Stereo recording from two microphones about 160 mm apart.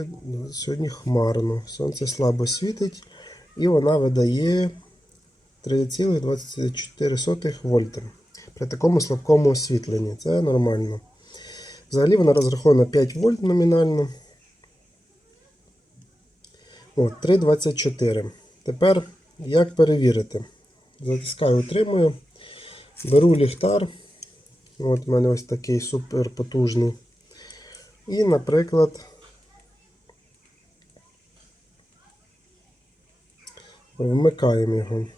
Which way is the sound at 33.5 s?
25° left (ahead or behind).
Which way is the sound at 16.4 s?
25° left (ahead or behind).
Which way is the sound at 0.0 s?
20° left (ahead or behind).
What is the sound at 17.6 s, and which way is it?
Speech, 25° left (ahead or behind).